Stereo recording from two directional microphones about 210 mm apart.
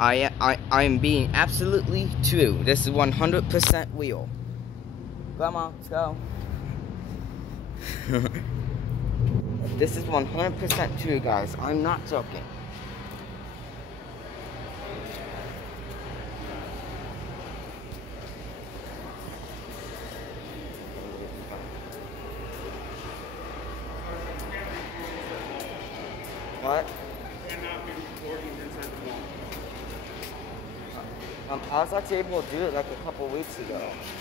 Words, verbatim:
I I I am being absolutely true. This is one hundred percent real. Come on, let's go. This is one hundred percent true, guys. I'm not joking. What? Cannot be recording inside the mall. Um, I was actually able to do it like a couple weeks ago.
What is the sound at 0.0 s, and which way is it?
Speech, centre (ahead or behind).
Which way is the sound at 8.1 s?
30° left (ahead or behind).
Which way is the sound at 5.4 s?
5° left (ahead or behind).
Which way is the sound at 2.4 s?
5° left (ahead or behind).